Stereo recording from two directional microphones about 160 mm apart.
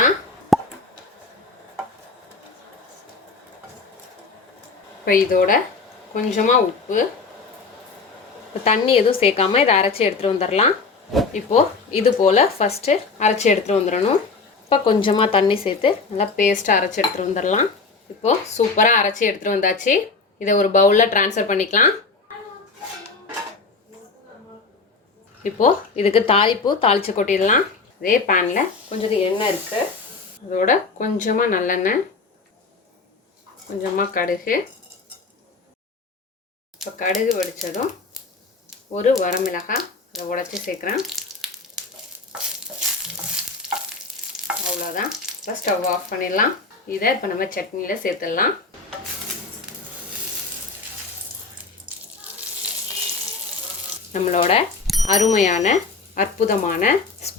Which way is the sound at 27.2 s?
50° left (ahead or behind).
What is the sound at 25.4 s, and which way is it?
Speech, 50° left (ahead or behind).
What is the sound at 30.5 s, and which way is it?
Speech, 50° left (ahead or behind).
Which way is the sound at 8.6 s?
40° left (ahead or behind).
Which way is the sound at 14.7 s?
30° left (ahead or behind).